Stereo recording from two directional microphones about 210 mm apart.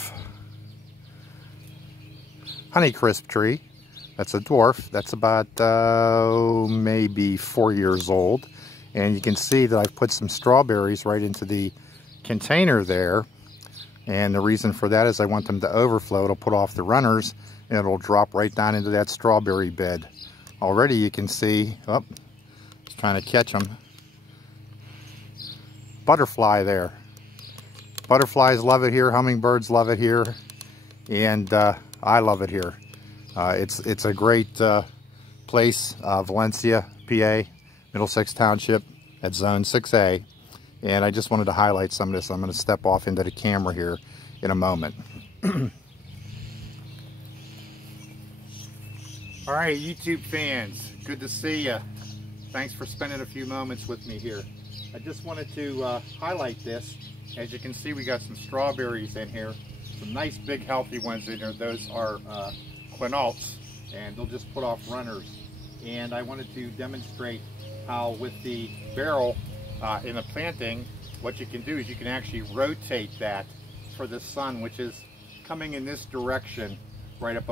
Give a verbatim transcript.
Honeycrisp tree. That's a dwarf. That's about uh, maybe four years old. And you can see that I've put some strawberries right into the container there. And the reason for that is I want them to overflow. It'll put off the runners and it'll drop right down into that strawberry bed. Already you can see, oh, trying to catch them. Butterfly there. Butterflies love it here. Hummingbirds love it here. And uh, I love it here. Uh, it's, it's a great uh, place, uh, Valencia, P A, Middlesex Township at Zone six A. And I just wanted to highlight some of this. I'm going to step off into the camera here in a moment. All right, YouTube fans, good to see you. Thanks for spending a few moments with me here. I just wanted to uh, highlight this. As you can see, we got some strawberries in here. Some nice big healthy ones in there. Those are uh, quinolts, and they'll just put off runners. And I wanted to demonstrate how with the barrel uh, in the planting, what you can do is you can actually rotate that for the sun, which is coming in this direction right up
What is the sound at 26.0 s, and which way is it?
Speech, 15° left (ahead or behind).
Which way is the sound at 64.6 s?
5° right (ahead or behind).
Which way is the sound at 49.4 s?
5° right (ahead or behind).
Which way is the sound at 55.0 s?
5° right (ahead or behind).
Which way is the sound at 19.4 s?
15° left (ahead or behind).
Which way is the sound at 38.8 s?
25° left (ahead or behind).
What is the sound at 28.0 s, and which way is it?
Speech, 15° left (ahead or behind).